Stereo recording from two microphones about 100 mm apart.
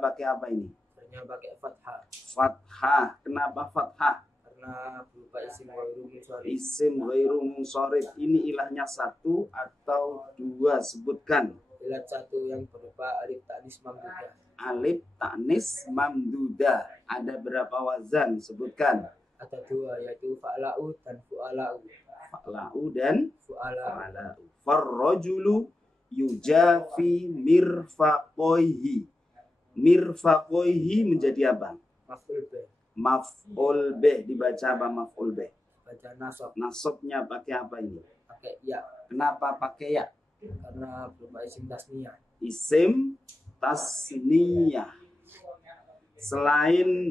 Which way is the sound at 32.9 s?
5° left (ahead or behind).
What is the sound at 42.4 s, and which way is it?
Speech, 5° left (ahead or behind).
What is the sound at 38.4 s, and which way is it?
Speech, 20° right (ahead or behind).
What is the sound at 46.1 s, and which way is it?
Speech, 5° left (ahead or behind).